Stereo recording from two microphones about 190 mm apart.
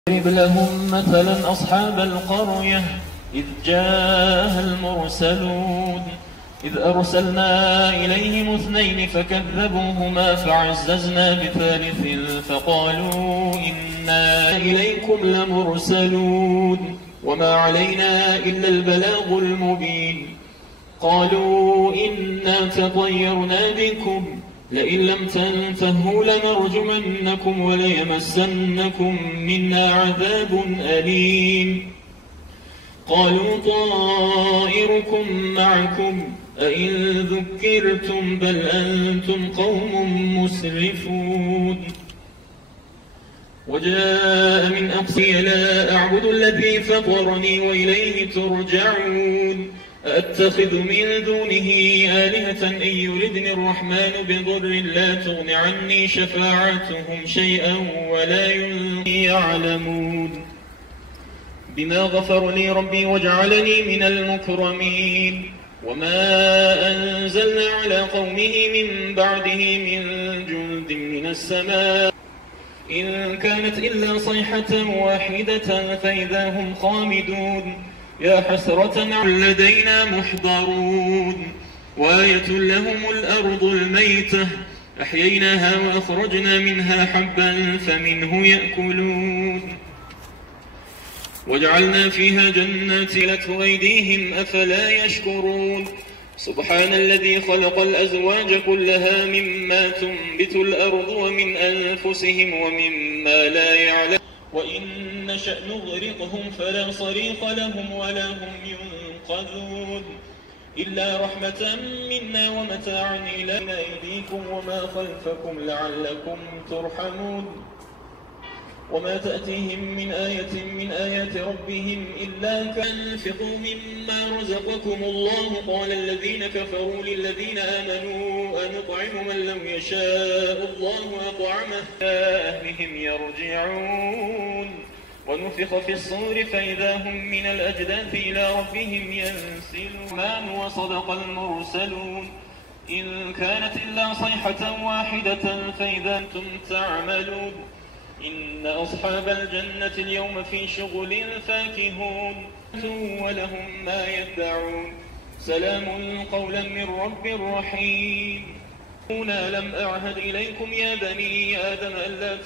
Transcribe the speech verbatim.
اضرب لهم مثلا أصحاب القرية إذ جاءها المرسلون إذ أرسلنا إليهم اثنين فكذبوهما فعززنا بثالث فقالوا إنا إليكم لمرسلون وما علينا إلا البلاغ المبين قالوا إنا تطيرنا بكم لئن لم تنتهوا لنرجمنكم وليمسنكم منا عذاب أليم قالوا طائركم معكم أئن ذكرتم بل أنتم قوم مسرفون وجاء من أقصى لا أعبد الذي فطرني وإليه ترجعون أتخذ من دونه آلهة إن يردني الرحمن بضر لا تغن عني شفاعتهم شيئا ولا يعلمون بما غفر لي ربي وجعلني من المكرمين وما أنزلنا على قومه من بعده من جند من السماء إن كانت إلا صيحة واحدة فإذا هم خامدون يا حسرة لدينا محضرون وآية لهم الأرض الميتة أحييناها وأخرجنا منها حبا فمنه يأكلون وجعلنا فيها جنات لتو أيديهم أفلا يشكرون سبحان الذي خلق الأزواج كلها مما تنبت الأرض ومن أنفسهم ومما لا يعلم وإن نشأ نغرقهم فلا صريخ لهم ولا هم ينقذون إلا رحمة منا ومتاعا إلى أيديكم وما خلفكم لعلكم ترحمون وما تأتيهم من آية من آيات ربهم إلا كأنفقوا مما رزقكم الله قال الذين كفروا للذين آمنوا أنطعم من لم يشاء الله أطعمه أهلهم يرجعون ونفخ في الصور فإذا هم من الأجداث إلى ربهم ينسلون وصدق المرسلون إن كانت إلا صيحة واحدة فإذا أنتم تعملون إن أصحاب الجنة اليوم في شغل فاكهون ولهم ما يدعون سلام قولا من رب رحيم هنا لم أعهد إليكم يا بني آدم ألا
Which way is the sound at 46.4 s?
65° left (ahead or behind).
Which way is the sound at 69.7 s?
45° right (ahead or behind).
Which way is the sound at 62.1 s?
45° right (ahead or behind).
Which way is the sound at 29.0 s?
45° left (ahead or behind).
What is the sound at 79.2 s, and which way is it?
A man's voice, 60° left (ahead or behind).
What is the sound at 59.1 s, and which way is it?
Mantra, 45° right (ahead or behind).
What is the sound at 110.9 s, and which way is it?
A man's voice, 45° left (ahead or behind).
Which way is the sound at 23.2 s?
25° left (ahead or behind).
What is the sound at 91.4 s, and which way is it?
A man's voice, 60° left (ahead or behind).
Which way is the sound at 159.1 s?
35° left (ahead or behind).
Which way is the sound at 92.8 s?
60° left (ahead or behind).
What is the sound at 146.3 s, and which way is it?
A man's voice, 30° left (ahead or behind).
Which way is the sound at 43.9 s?
55° left (ahead or behind).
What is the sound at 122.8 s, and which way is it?
A man's voice, 55° left (ahead or behind).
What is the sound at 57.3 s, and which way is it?
Mantra, 70° left (ahead or behind).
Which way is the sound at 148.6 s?
30° left (ahead or behind).